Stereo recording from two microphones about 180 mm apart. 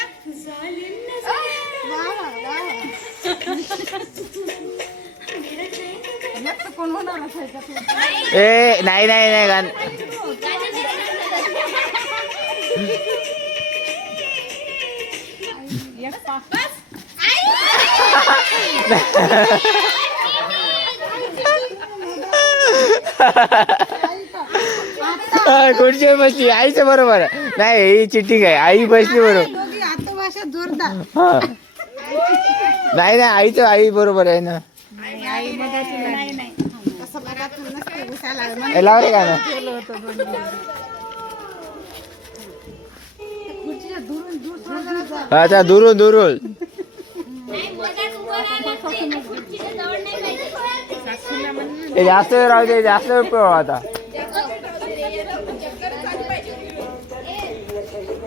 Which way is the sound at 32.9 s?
20° left (ahead or behind).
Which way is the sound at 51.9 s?
25° left (ahead or behind).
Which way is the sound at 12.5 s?
45° left (ahead or behind).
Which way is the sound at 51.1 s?
50° right (ahead or behind).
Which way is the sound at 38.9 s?
30° left (ahead or behind).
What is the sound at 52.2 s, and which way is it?
Speech, 15° left (ahead or behind).